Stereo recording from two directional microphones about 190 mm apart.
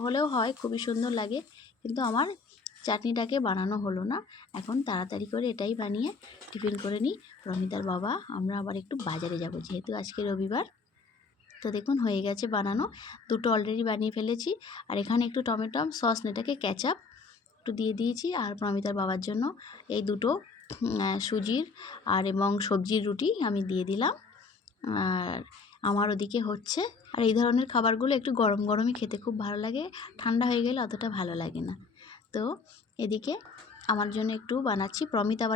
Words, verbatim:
হলেও হয়, খুবই সুন্দর লাগে। কিন্তু আমার চাটনিটাকে বানানো হলো না। এখন তাড়াতাড়ি করে এটাই বানিয়ে টিফিন করে নিই। রমিতার বাবা আমরা আবার একটু বাজারে যাব, যেহেতু আজকে রবিবার। তো দেখুন হয়ে গেছে বানানো, দুটো অলরেডি বানিয়ে ফেলেছি। আর এখানে একটু টমেটো সস, এটাকে ক্যাচআপ একটু দিয়ে দিয়েছি। আর রমিতার বাবার জন্য এই দুটো সুজির আর এবং সবজির রুটি আমি দিয়ে দিলাম। আর আমার ওদিকে হচ্ছে। আর এই ধরনের খাবারগুলো একটু গরম গরমই খেতে খুব ভালো লাগে, ঠান্ডা হয়ে গেলে অতটা ভালো লাগে না। তো এদিকে আমার জন্য একটু বানাচ্ছি। প্রমিত আবার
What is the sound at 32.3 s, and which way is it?
Speech, 20° left (ahead or behind).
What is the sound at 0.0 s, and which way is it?
Speech, 20° left (ahead or behind).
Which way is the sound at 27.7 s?
25° left (ahead or behind).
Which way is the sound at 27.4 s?
35° left (ahead or behind).